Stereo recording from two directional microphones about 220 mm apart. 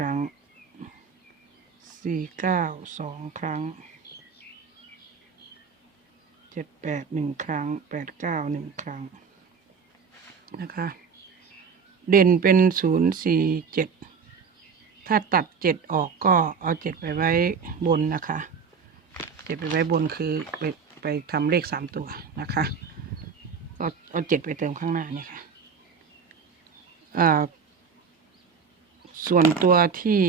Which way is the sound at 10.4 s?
45° right (ahead or behind).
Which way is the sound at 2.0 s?
35° right (ahead or behind).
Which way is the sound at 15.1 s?
40° right (ahead or behind).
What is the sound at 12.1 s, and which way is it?
Speech, 40° right (ahead or behind).